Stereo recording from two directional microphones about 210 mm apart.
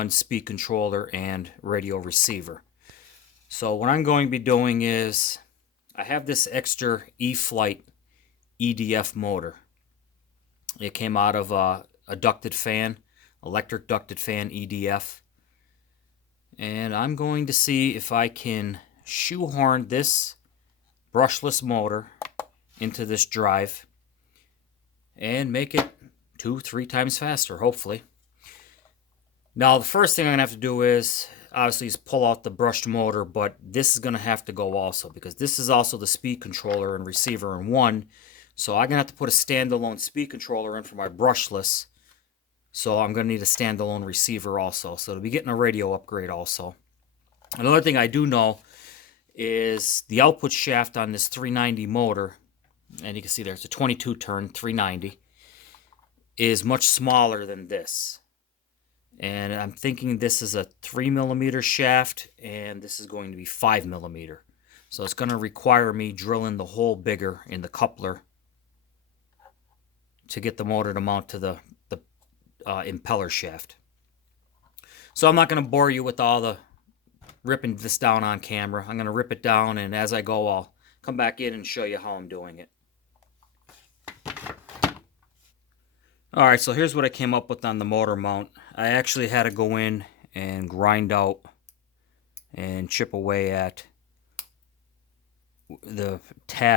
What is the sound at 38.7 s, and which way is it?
Speech, 40° left (ahead or behind).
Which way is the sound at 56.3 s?
40° left (ahead or behind).